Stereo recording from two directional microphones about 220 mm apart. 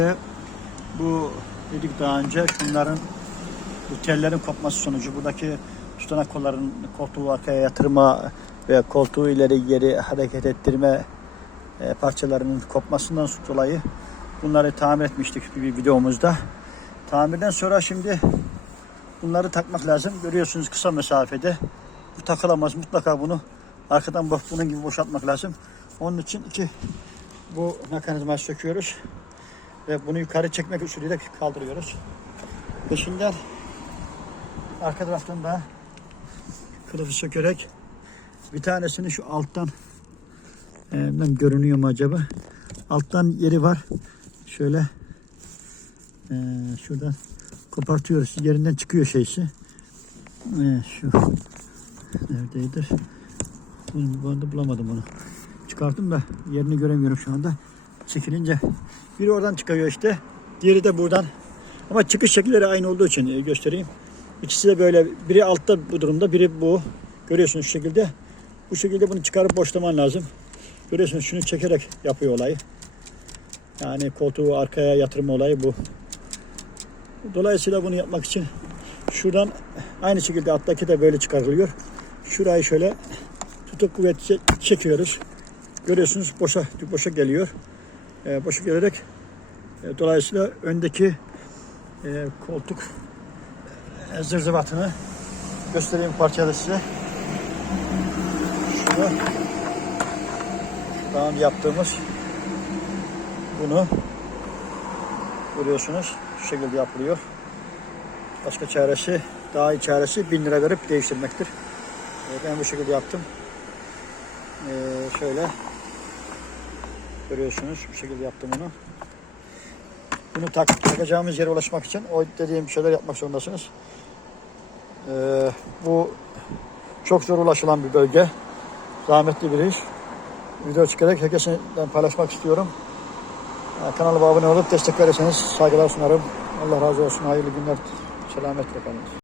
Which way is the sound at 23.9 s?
15° left (ahead or behind).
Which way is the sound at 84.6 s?
90° right.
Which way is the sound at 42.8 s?
40° left (ahead or behind).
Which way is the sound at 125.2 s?
Centre (ahead or behind).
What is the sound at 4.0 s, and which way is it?
Speech, centre (ahead or behind).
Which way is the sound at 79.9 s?
15° right (ahead or behind).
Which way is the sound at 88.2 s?
15° right (ahead or behind).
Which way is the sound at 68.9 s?
20° right (ahead or behind).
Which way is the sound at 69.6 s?
30° right (ahead or behind).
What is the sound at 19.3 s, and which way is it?
Speech, 15° left (ahead or behind).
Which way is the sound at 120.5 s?
10° right (ahead or behind).